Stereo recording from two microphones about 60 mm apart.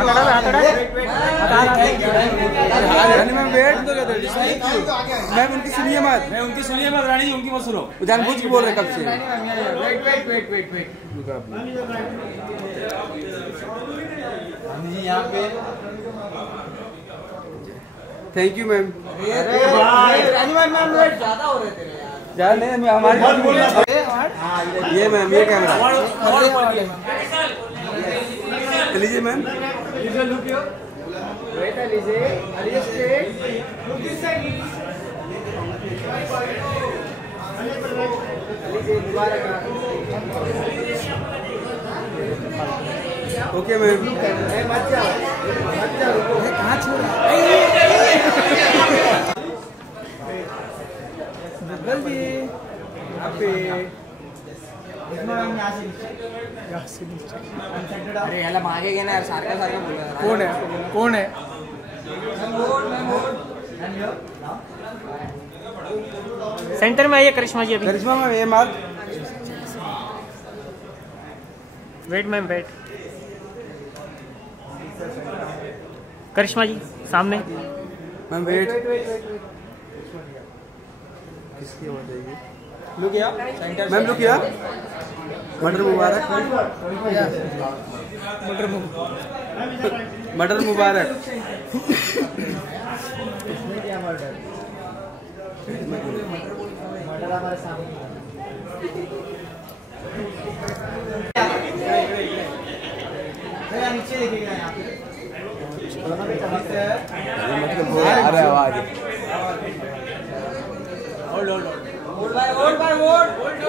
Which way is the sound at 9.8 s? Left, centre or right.
Left.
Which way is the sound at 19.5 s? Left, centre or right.
Left.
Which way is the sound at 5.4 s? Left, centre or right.
Right.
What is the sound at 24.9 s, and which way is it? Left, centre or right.
A woman's voice, right.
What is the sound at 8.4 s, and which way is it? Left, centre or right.
Speech, right.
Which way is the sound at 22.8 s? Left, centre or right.
Centre.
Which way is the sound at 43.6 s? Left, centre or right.
Right.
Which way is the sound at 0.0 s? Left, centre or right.
Centre.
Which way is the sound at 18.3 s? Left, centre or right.
Right.